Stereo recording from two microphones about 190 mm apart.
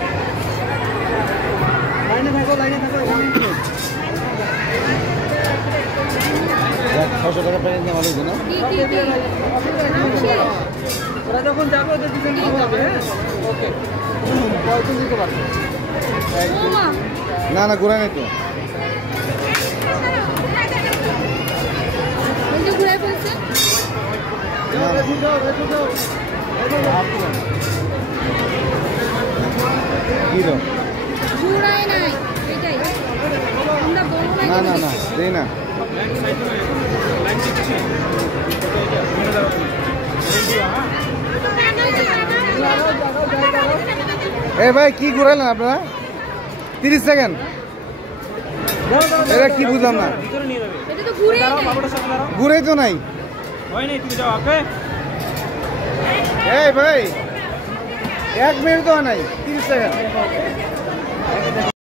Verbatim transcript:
লাইনে থাকো লাইনে থাকো ছশো টাকা প্যাকেজ নেওয়া হয়েছে না ওরা যখন যাবে ওদের ডিজাইন নিয়ে যাবে ওকে কয়জন দিতে পারবে না না ঘুরাই নাই তো ঘুরাই ফেলছে ঘুরাই নাই এটাই না না না দেই না এ ভাই কি ঘুরাইলেন আপনারা তিরিশ সেকেন্ড এটা কি বুঝলাম না ঘুরেই তো নাই এই ভাই এক মিনিট তো নাই তিরিশ সেকেন্ড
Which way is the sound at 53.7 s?
5° left (ahead or behind).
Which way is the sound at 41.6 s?
55° left (ahead or behind).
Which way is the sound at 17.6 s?
20° right (ahead or behind).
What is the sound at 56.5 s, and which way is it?
Speech, centre (ahead or behind).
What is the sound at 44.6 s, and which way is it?
Speech, 10° right (ahead or behind).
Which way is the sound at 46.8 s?
10° right (ahead or behind).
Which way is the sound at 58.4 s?
10° left (ahead or behind).